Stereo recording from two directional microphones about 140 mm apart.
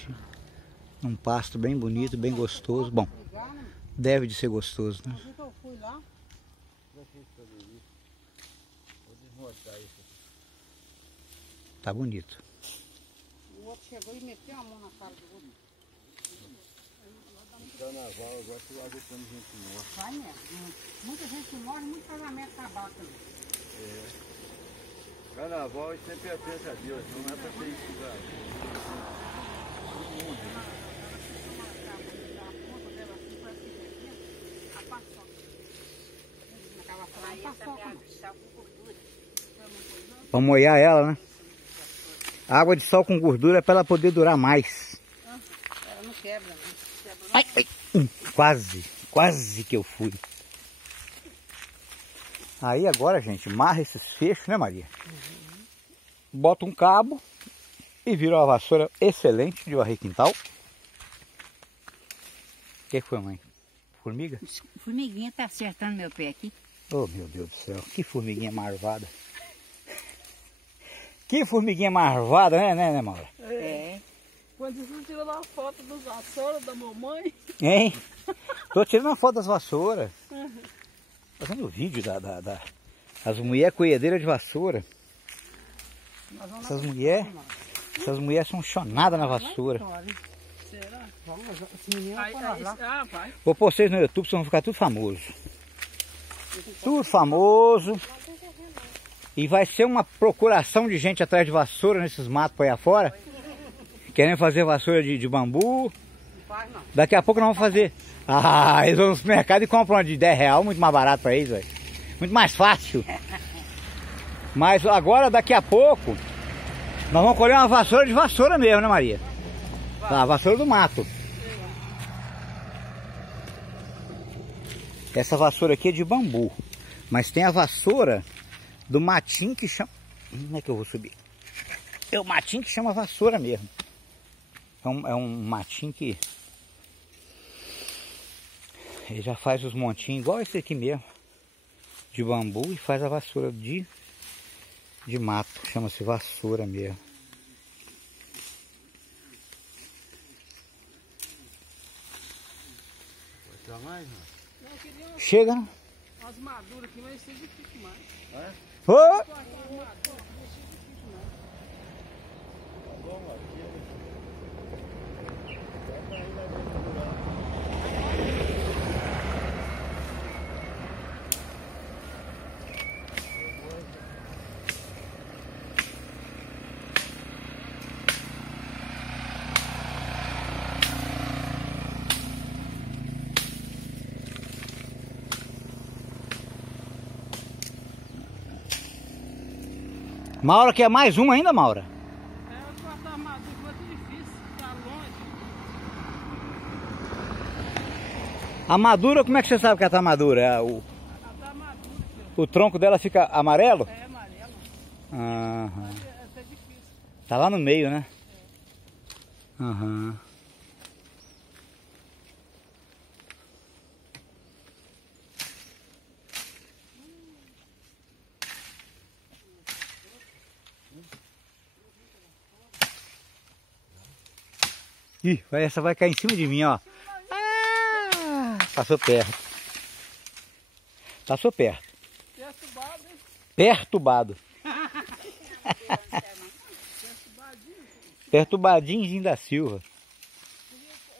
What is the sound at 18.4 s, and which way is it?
Speech, 45° left (ahead or behind).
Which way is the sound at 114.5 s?
10° left (ahead or behind).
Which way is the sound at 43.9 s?
25° left (ahead or behind).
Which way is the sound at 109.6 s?
10° left (ahead or behind).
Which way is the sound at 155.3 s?
25° left (ahead or behind).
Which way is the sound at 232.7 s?
10° left (ahead or behind).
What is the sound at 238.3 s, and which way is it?
A man's voice, 10° left (ahead or behind).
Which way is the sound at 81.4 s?
25° left (ahead or behind).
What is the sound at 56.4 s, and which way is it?
Speech, 10° left (ahead or behind).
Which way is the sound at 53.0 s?
15° left (ahead or behind).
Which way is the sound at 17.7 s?
60° left (ahead or behind).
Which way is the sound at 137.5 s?
10° left (ahead or behind).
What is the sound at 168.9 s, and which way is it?
Boat, 20° right (ahead or behind).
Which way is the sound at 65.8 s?
65° right (ahead or behind).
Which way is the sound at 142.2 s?
10° left (ahead or behind).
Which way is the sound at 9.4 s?
40° left (ahead or behind).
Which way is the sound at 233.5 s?
10° left (ahead or behind).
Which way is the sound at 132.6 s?
25° left (ahead or behind).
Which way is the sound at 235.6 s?
10° left (ahead or behind).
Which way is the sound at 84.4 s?
25° left (ahead or behind).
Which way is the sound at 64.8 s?
50° right (ahead or behind).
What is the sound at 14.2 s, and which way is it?
Speech, 45° left (ahead or behind).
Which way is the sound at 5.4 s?
40° left (ahead or behind).